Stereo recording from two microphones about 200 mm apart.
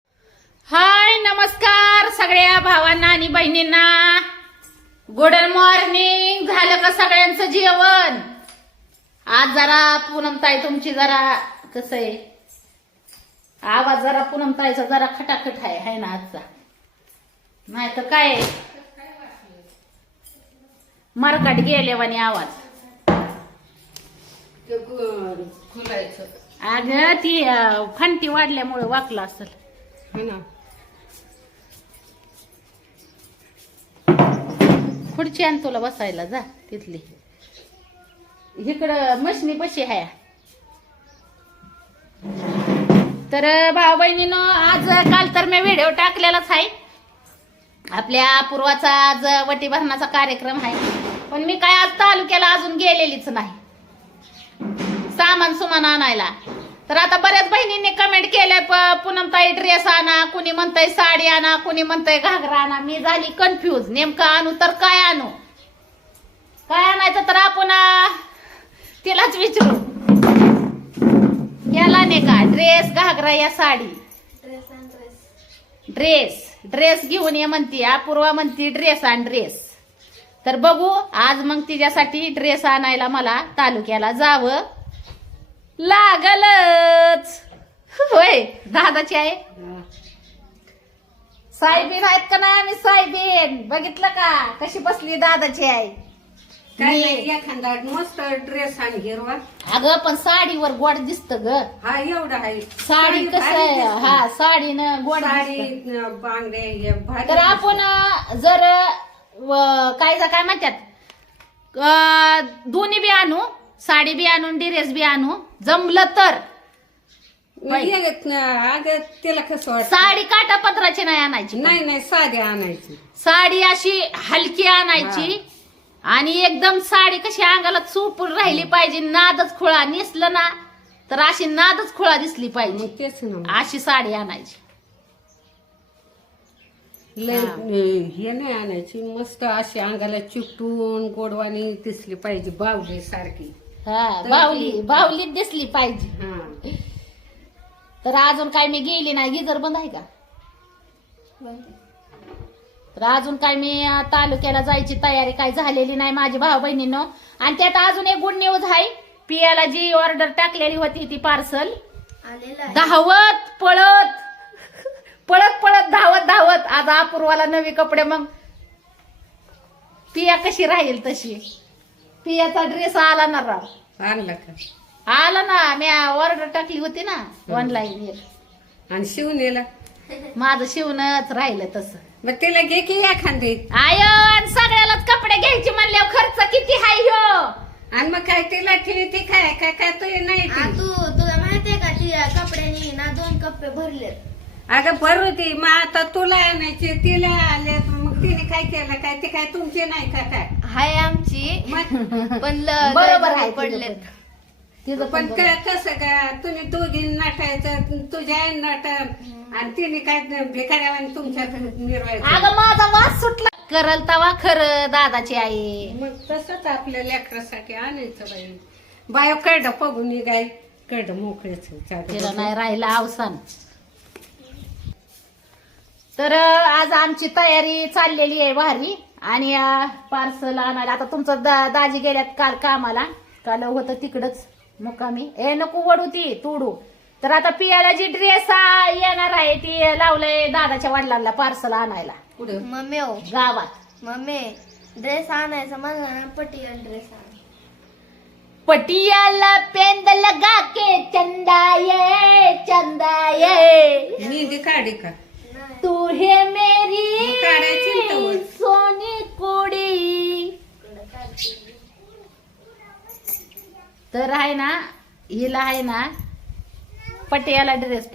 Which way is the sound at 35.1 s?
Centre (ahead or behind).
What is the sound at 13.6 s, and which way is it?
A woman's voice, 10° left (ahead or behind).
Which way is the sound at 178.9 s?
40° left (ahead or behind).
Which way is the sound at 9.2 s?
5° left (ahead or behind).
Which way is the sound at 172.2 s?
Centre (ahead or behind).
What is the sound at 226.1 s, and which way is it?
Child singing, 5° left (ahead or behind).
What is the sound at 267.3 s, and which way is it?
A woman's voice, 10° right (ahead or behind).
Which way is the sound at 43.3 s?
5° left (ahead or behind).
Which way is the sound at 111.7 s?
Centre (ahead or behind).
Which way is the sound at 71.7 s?
Centre (ahead or behind).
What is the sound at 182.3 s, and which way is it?
Speech, 35° left (ahead or behind).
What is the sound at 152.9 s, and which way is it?
A woman's voice, 20° left (ahead or behind).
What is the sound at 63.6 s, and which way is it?
A woman's voice, 5° right (ahead or behind).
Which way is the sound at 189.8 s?
50° right (ahead or behind).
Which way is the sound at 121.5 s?
25° left (ahead or behind).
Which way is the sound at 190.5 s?
60° left (ahead or behind).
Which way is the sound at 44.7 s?
15° left (ahead or behind).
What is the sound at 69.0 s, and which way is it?
A woman's voice, 5° right (ahead or behind).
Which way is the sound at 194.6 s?
10° left (ahead or behind).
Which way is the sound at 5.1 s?
5° left (ahead or behind).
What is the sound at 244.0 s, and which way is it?
Child singing, 10° left (ahead or behind).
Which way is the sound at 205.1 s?
15° right (ahead or behind).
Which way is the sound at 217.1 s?
50° right (ahead or behind).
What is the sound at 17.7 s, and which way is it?
A woman's voice, 5° left (ahead or behind).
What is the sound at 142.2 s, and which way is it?
Speech, 10° right (ahead or behind).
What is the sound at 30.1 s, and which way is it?
Speech, 35° right (ahead or behind).